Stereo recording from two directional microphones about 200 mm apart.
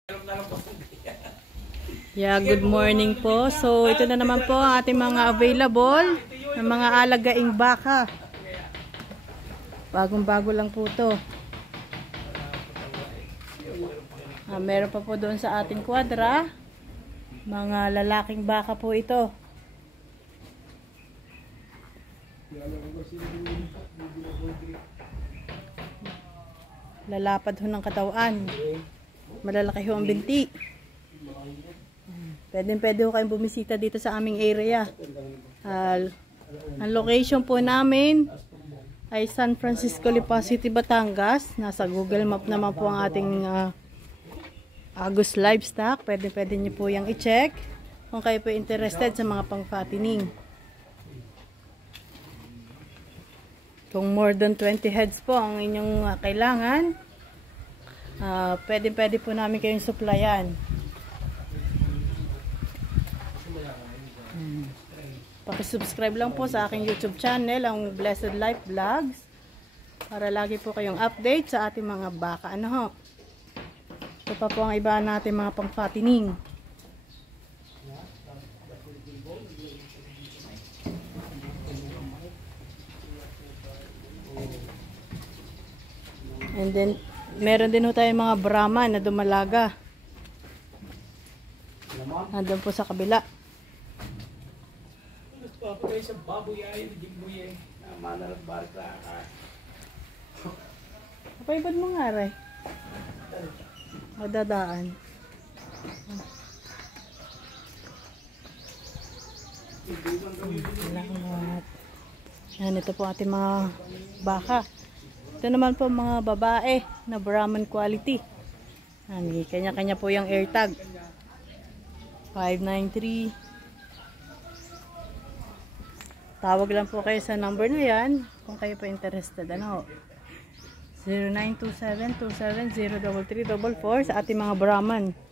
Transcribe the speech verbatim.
Yeah, good morning po. So, ito na naman po ang ating mga available ng mga alagaing baka. Bagong-bago lang po to. Ah, meron pa po doon sa ating kwadra. Mga lalaking baka po ito. Lalapad ho ng katawan. Malalaki ho ang binti. Pwede pwede ho kayong bumisita dito sa aming area. Uh, ang location po namin ay San Francisco, Lipa City, Batangas. Nasa Google Map naman po ang ating uh, Agus Livestock. Pwede pwede nyo po yung i-check kung kayo po interested sa mga pang-fattening. Kung more than twenty heads po ang inyong uh, kailangan, uh, pwede pwede po namin kayong supplyan. Paki-subscribe lang po sa aking YouTube channel, ang Blessed Life Vlogs, para lagi po kayong update sa ating mga baka. Ano ho? Ito pa po ang iba natin mga pang-fattening. And then, meron din ho tayong mga Brahman na dumalaga. Nandun po sa kabila. Papagay sa baboy ay jimboy ay manal barka ka. Papaibad mo nga ray. Madadaan. Salamat. Yan, ito po ating mga baka. Ito naman po mga babae na Brahman quality. Yan, kanya-kanya po yung air tag. five nine three. Tawag lang po kayo sa number na yan kung kayo po interested. Ano? zero nine two seven two seven zero three three four four sa ating mga Brahman.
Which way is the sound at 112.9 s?
5° right (ahead or behind).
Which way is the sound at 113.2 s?
15° right (ahead or behind).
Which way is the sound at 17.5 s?
10° right (ahead or behind).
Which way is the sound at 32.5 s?
15° left (ahead or behind).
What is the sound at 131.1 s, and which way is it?
A woman's voice, 10° right (ahead or behind).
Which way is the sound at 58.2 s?
5° right (ahead or behind).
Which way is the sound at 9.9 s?
20° right (ahead or behind).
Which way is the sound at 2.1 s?
Centre (ahead or behind).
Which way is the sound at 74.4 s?
5° left (ahead or behind).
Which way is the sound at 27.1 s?
Centre (ahead or behind).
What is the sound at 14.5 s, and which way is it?
Speech, 5° right (ahead or behind).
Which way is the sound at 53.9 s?
10° right (ahead or behind).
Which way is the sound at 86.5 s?
20° right (ahead or behind).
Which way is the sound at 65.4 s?
Centre (ahead or behind).